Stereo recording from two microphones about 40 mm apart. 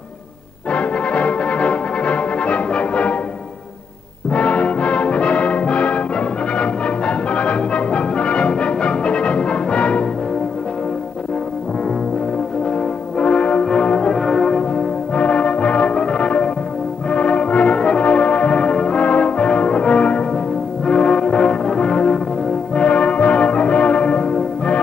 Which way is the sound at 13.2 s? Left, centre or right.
Left.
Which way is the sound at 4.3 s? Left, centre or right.
Left.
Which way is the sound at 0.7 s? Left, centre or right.
Left.